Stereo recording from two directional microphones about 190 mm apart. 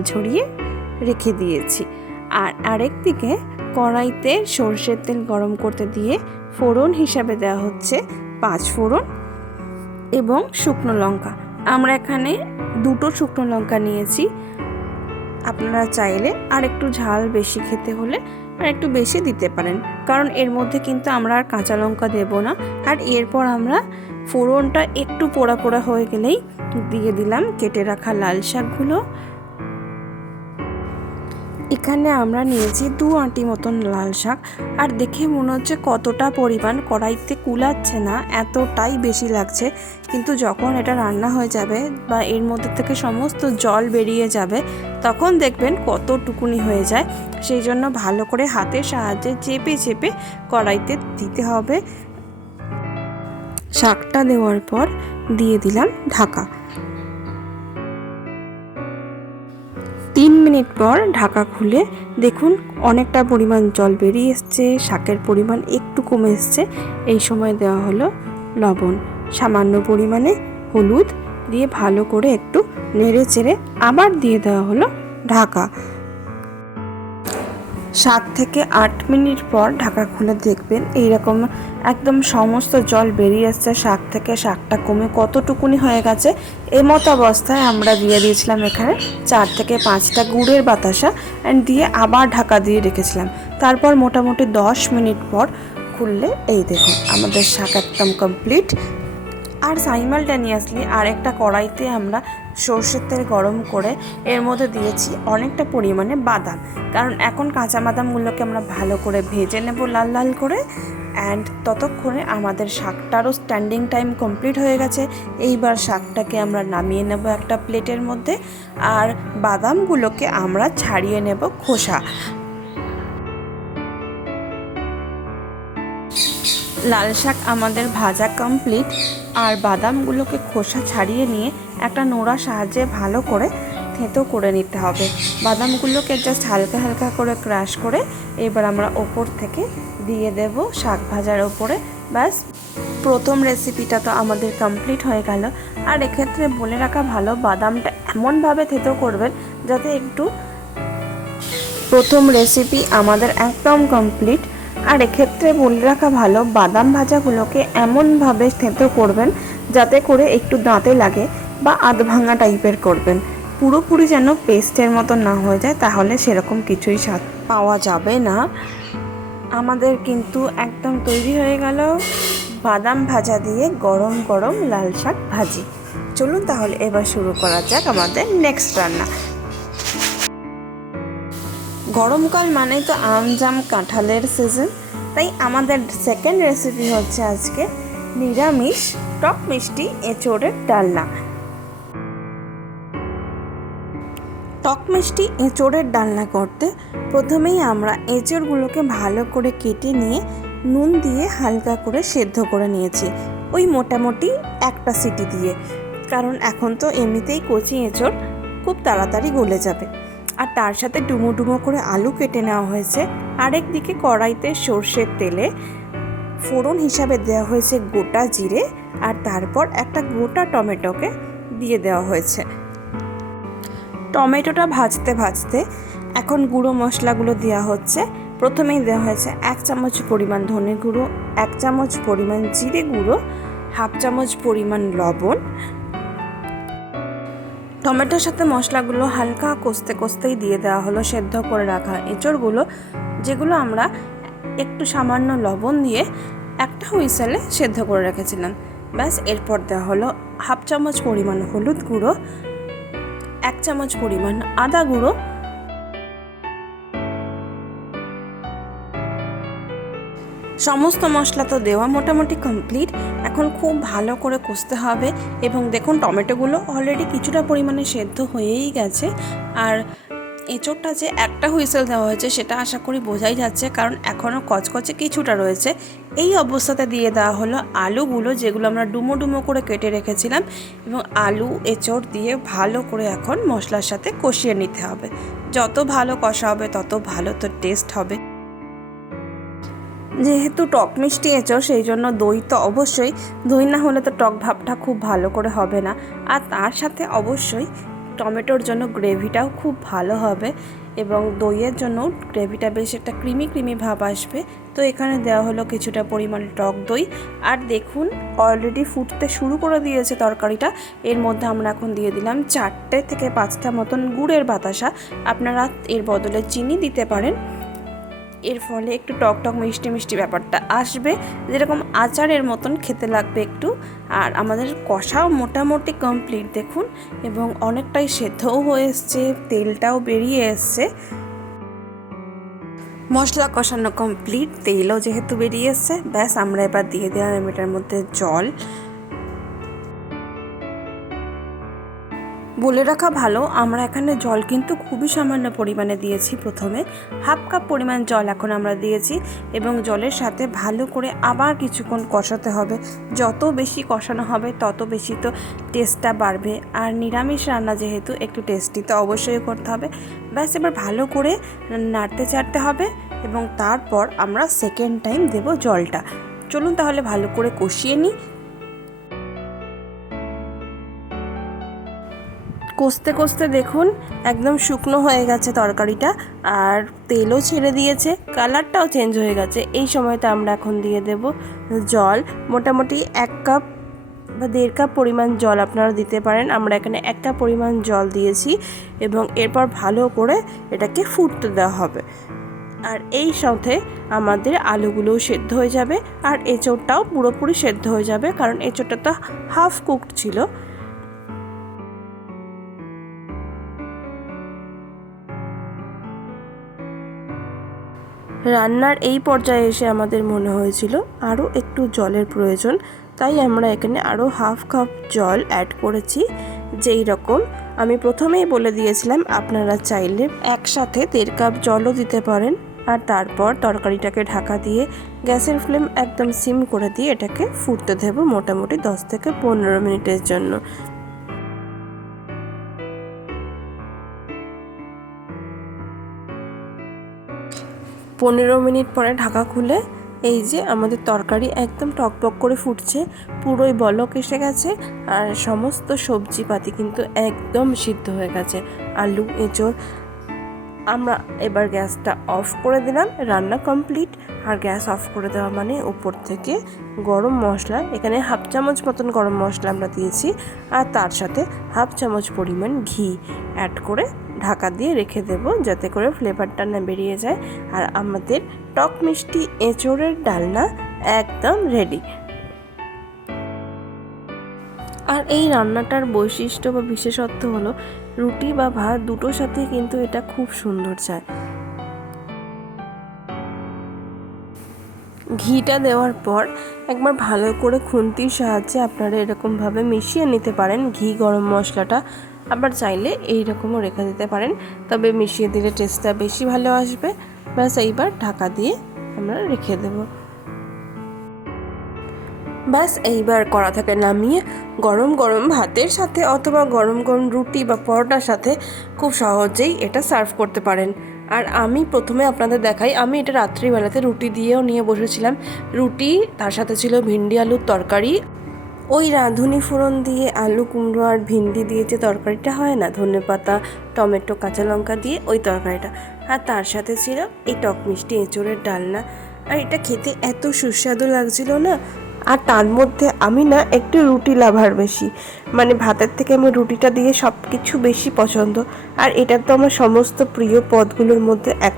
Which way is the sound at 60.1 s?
25° right (ahead or behind).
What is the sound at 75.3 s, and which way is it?
A woman's voice, 15° right (ahead or behind).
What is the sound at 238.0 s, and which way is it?
A woman's voice, 5° right (ahead or behind).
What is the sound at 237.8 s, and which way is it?
A woman's voice, 20° right (ahead or behind).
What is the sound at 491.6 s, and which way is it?
Speech, 25° right (ahead or behind).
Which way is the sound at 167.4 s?
25° right (ahead or behind).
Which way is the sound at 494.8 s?
10° right (ahead or behind).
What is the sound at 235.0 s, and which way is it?
A woman's voice, 15° right (ahead or behind).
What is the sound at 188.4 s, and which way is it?
Speech, 15° right (ahead or behind).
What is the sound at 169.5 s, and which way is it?
A woman's voice, 20° right (ahead or behind).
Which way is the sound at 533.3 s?
5° left (ahead or behind).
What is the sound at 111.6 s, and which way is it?
A woman's voice, centre (ahead or behind).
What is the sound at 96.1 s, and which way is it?
Speech, 15° right (ahead or behind).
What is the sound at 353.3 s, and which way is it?
A woman's voice, 10° right (ahead or behind).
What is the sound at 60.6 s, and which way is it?
Speech, 10° right (ahead or behind).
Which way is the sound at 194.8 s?
10° right (ahead or behind).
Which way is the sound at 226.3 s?
5° right (ahead or behind).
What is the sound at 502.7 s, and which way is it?
A woman's voice, 20° right (ahead or behind).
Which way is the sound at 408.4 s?
20° right (ahead or behind).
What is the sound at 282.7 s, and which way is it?
A woman's voice, centre (ahead or behind).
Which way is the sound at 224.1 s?
10° right (ahead or behind).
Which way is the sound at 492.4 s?
10° right (ahead or behind).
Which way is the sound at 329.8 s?
10° right (ahead or behind).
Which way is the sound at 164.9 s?
Centre (ahead or behind).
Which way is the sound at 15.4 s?
15° right (ahead or behind).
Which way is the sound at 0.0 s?
5° right (ahead or behind).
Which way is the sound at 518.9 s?
20° right (ahead or behind).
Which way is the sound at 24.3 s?
Centre (ahead or behind).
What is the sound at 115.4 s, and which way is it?
A woman's voice, 15° right (ahead or behind).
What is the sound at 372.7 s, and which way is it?
A woman's voice, 15° right (ahead or behind).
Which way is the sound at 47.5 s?
5° right (ahead or behind).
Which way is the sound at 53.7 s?
25° right (ahead or behind).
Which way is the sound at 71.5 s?
5° right (ahead or behind).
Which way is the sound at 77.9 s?
20° right (ahead or behind).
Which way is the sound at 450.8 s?
15° right (ahead or behind).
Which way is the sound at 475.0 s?
20° right (ahead or behind).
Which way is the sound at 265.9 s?
15° right (ahead or behind).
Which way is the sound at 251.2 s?
10° right (ahead or behind).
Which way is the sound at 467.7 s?
20° right (ahead or behind).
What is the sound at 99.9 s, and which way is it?
A woman's voice, 10° right (ahead or behind).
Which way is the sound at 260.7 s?
5° right (ahead or behind).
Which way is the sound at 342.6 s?
25° right (ahead or behind).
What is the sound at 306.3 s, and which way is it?
Speech, centre (ahead or behind).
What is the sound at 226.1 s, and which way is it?
Speech, 25° right (ahead or behind).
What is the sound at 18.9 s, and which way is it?
Speech, 15° right (ahead or behind).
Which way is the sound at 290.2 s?
10° right (ahead or behind).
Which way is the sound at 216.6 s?
15° right (ahead or behind).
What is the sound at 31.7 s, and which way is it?
Speech, 15° right (ahead or behind).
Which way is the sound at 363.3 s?
20° right (ahead or behind).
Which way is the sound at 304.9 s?
10° right (ahead or behind).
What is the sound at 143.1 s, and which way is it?
A woman's voice, 20° right (ahead or behind).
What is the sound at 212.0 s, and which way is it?
A woman's voice, 15° right (ahead or behind).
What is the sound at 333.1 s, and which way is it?
A woman's voice, 20° right (ahead or behind).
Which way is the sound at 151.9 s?
20° right (ahead or behind).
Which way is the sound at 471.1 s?
15° right (ahead or behind).